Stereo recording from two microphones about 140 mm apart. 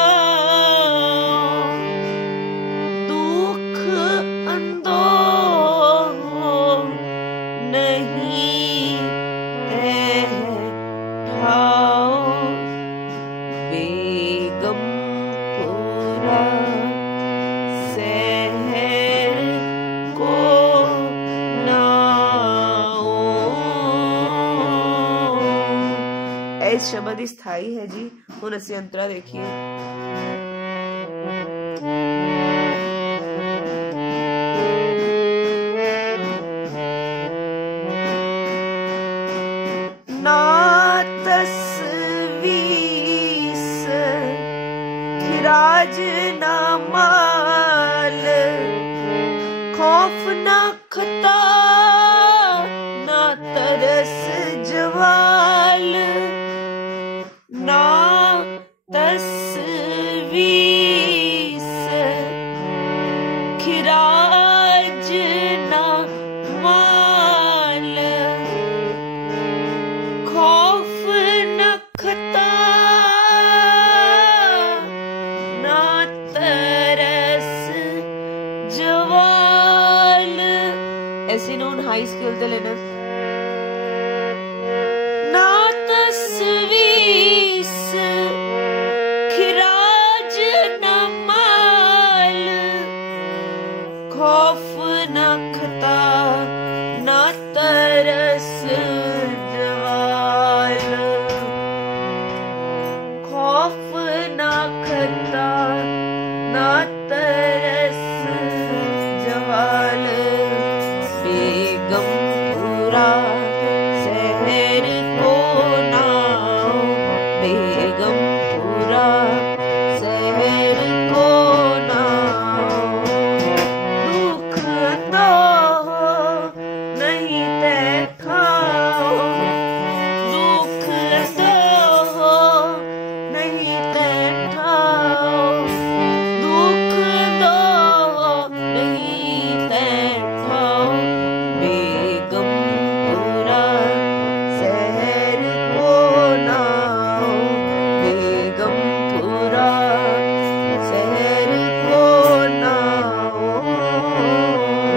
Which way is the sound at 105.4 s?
10° left (ahead or behind).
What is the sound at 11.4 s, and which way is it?
Music, 45° left (ahead or behind).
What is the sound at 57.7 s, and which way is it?
Music, 45° left (ahead or behind).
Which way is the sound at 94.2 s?
45° left (ahead or behind).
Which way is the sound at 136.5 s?
35° left (ahead or behind).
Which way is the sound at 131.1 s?
65° left (ahead or behind).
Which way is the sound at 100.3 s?
30° left (ahead or behind).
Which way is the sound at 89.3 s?
45° left (ahead or behind).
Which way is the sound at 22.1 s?
50° left (ahead or behind).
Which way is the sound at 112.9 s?
35° left (ahead or behind).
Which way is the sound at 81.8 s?
35° left (ahead or behind).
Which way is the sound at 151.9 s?
25° left (ahead or behind).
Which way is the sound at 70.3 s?
50° left (ahead or behind).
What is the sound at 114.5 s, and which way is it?
Music, 45° left (ahead or behind).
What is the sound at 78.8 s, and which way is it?
Music, 40° left (ahead or behind).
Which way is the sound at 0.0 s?
55° left (ahead or behind).